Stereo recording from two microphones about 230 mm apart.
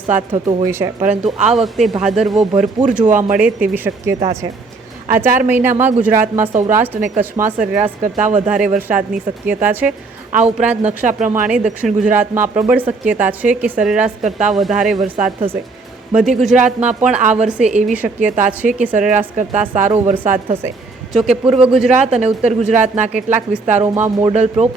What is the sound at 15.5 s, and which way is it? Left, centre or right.
Speech, right.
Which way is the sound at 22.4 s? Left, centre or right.
Right.